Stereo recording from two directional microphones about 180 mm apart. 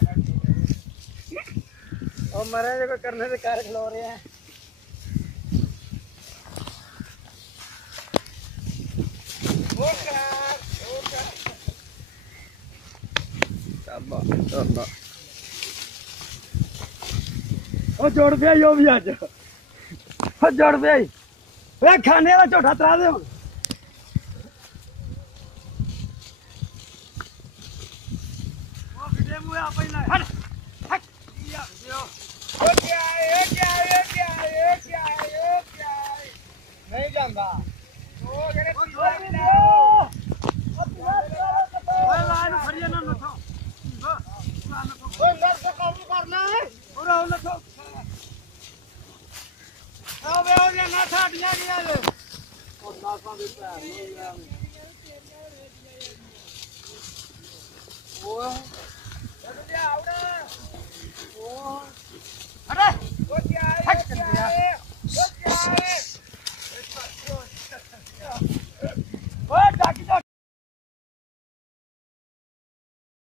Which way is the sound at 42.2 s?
25° left (ahead or behind).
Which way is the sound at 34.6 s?
50° left (ahead or behind).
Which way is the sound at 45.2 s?
45° right (ahead or behind).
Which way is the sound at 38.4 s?
45° left (ahead or behind).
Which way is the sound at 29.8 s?
5° left (ahead or behind).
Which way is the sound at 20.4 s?
5° right (ahead or behind).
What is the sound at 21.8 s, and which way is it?
A man's voice, 45° left (ahead or behind).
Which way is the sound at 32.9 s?
45° left (ahead or behind).